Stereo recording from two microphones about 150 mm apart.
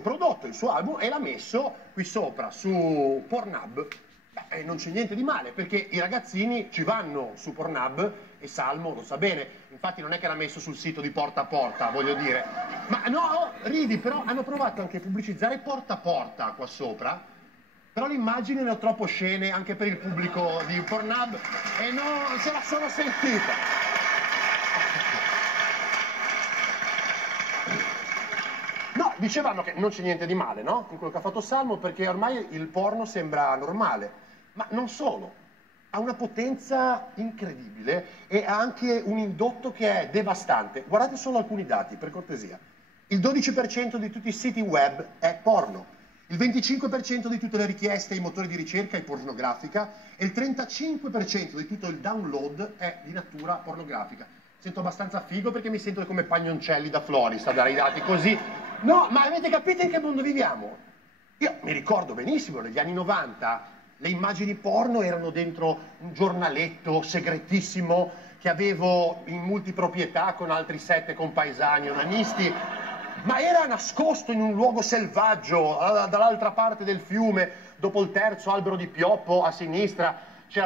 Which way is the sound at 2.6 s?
15° right (ahead or behind).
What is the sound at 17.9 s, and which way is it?
Speech, 20° right (ahead or behind).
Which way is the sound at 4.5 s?
20° right (ahead or behind).